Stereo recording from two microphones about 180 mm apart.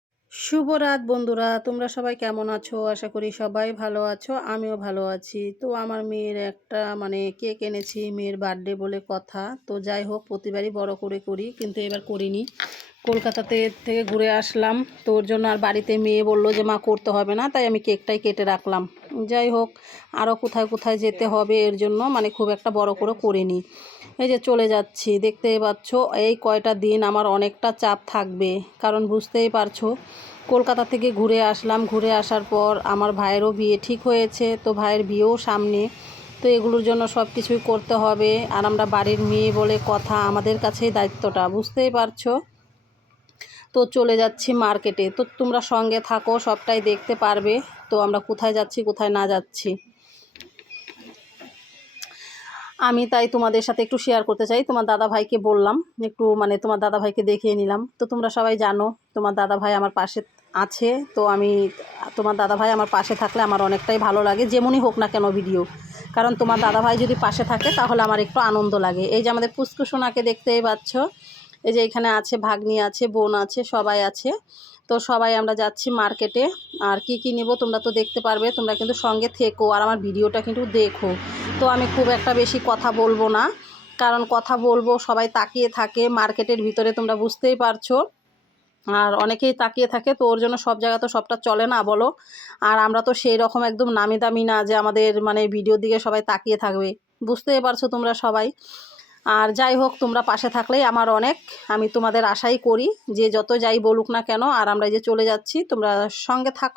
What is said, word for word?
শুভ রাত বন্ধুরা, তোমরা সবাই কেমন আছো? আশা করি সবাই ভালো আছো, আমিও ভালো আছি। তো আমার মেয়ের একটা মানে কেক এনেছি, মেয়ের বার্থডে বলে কথা। তো যাই হোক, প্রতিবারই বড় করে করি, কিন্তু এবার করিনি। কলকাতাতে থেকে ঘুরে আসলাম, তো ওর জন্য আর বাড়িতে মেয়ে বললো যে মা করতে হবে না, তাই আমি কেকটাই কেটে রাখলাম। যাই হোক, আরও কোথায় কোথায় যেতে হবে, এর জন্য মানে খুব একটা বড় করে করিনি। এই যে চলে যাচ্ছি, দেখতেই পাচ্ছ। এই কয়টা দিন আমার অনেকটা চাপ থাকবে, কারণ বুঝতেই পারছো কলকাতা থেকে ঘুরে আসলাম। ঘুরে আসার পর আমার ভাইয়েরও বিয়ে ঠিক হয়েছে, তো ভাইয়ের বিয়েও সামনে। তো এগুলোর জন্য সব কিছুই করতে হবে, আর আমরা বাড়ির মেয়ে বলে কথা, আমাদের কাছেই দায়িত্বটা, বুঝতেই পারছো। তো চলে যাচ্ছি মার্কেটে, তো তোমরা সঙ্গে থাকো, সবটাই দেখতে পারবে। তো আমরা কোথায় যাচ্ছি কোথায় না যাচ্ছি আমি তাই তোমাদের সাথে একটু শেয়ার করতে চাই। তোমার দাদা ভাইকে বললাম একটু, মানে তোমার দাদা ভাইকে দেখিয়ে নিলাম। তো তোমরা সবাই জানো তোমার দাদা ভাই আমার পাশে আছে, তো আমি তোমার দাদা ভাই আমার পাশে থাকলে আমার অনেকটাই ভালো লাগে, যেমনই হোক না কেন ভিডিও। কারণ তোমার দাদা ভাই যদি পাশে থাকে তাহলে আমার একটু আনন্দ লাগে। এই যে আমাদের পুষ্কু সোনাকে দেখতেই পাচ্ছ, এই যে এখানে আছে ভাগ্নি আছে, বোন আছে, সবাই আছে। তো সবাই আমরা যাচ্ছি মার্কেটে, আর কি কি নেব তোমরা তো দেখতে পারবে। তোমরা কিন্তু সঙ্গে থেকো আর আমার ভিডিওটা কিন্তু দেখো। তো আমি খুব একটা বেশি কথা বলবো না, কারণ কথা বলবো সবাই তাকিয়ে থাকে মার্কেটের ভিতরে, তোমরা বুঝতেই পারছো। আর অনেকেই তাকিয়ে থাকে, তো ওর জন্য সব জায়গা তো সবটা চলে না বলো। আর আমরা তো সেই রকম একদম নামি দামি না যে আমাদের মানে ভিডিওর দিকে সবাই তাকিয়ে থাকবে, বুঝতেই পারছো তোমরা সবাই। আর যাই হোক, তোমরা পাশে থাকলেই আমার অনেক, আমি তোমাদের আশাই করি যে যত যাই বলুক না কেন। আর আমরা যে চলে যাচ্ছি, তোমরা সঙ্গে থাকো।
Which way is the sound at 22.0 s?
5° right (ahead or behind).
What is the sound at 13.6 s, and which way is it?
Mechanisms, 65° left (ahead or behind).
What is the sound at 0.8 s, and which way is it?
Speech, 5° left (ahead or behind).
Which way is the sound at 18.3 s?
15° right (ahead or behind).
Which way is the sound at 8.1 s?
5° left (ahead or behind).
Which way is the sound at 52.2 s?
Centre (ahead or behind).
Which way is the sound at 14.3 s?
5° right (ahead or behind).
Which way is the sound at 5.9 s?
Centre (ahead or behind).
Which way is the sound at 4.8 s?
15° right (ahead or behind).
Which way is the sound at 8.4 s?
15° right (ahead or behind).